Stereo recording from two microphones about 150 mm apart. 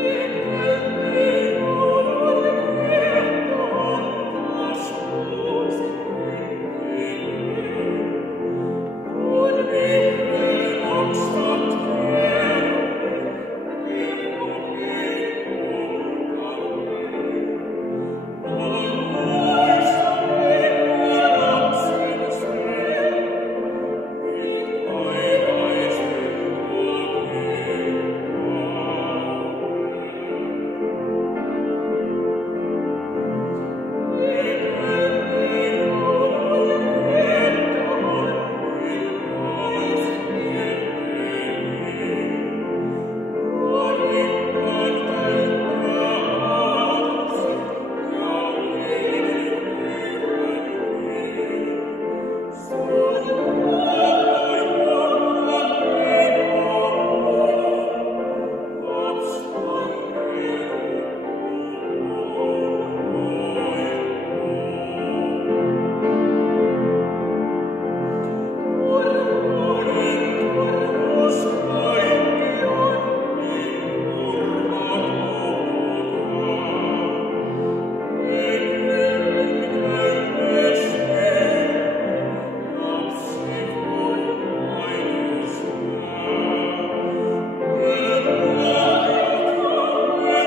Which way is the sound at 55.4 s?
15° left (ahead or behind).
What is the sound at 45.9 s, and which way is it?
Music, 15° left (ahead or behind).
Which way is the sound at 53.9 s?
15° left (ahead or behind).